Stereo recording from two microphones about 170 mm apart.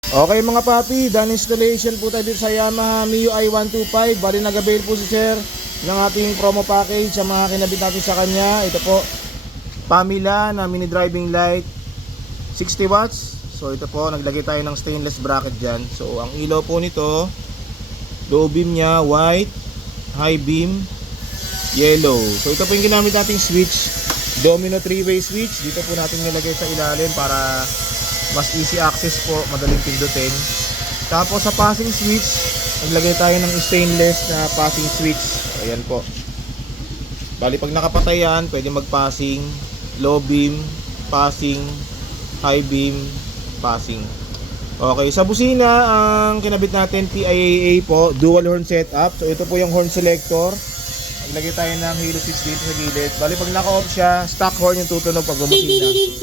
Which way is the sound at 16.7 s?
45° right (ahead or behind).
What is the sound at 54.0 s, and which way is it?
Music, 10° right (ahead or behind).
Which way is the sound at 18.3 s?
40° right (ahead or behind).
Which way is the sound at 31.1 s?
15° right (ahead or behind).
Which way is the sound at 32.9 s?
35° right (ahead or behind).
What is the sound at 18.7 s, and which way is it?
Speech, 40° right (ahead or behind).